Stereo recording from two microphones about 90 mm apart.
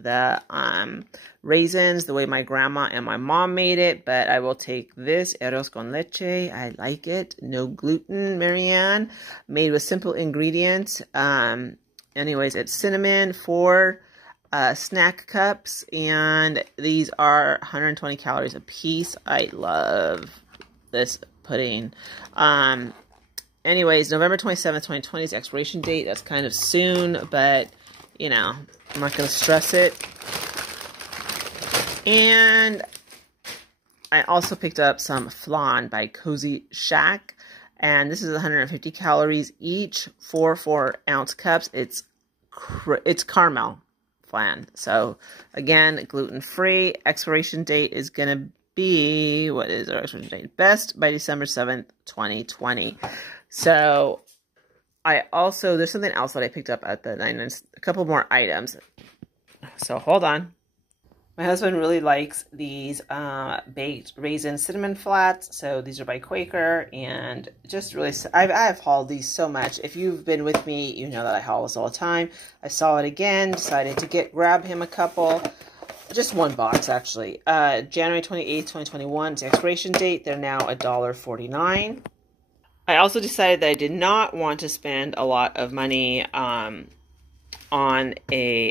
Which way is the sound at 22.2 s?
50° right (ahead or behind).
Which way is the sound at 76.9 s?
40° right (ahead or behind).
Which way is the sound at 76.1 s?
70° right (ahead or behind).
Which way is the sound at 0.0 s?
30° right (ahead or behind).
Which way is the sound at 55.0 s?
25° right (ahead or behind).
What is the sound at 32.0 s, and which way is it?
Speech, 50° right (ahead or behind).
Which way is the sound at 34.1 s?
40° right (ahead or behind).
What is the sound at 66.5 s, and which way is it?
Speech, 5° right (ahead or behind).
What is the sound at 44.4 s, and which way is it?
Speech, 45° right (ahead or behind).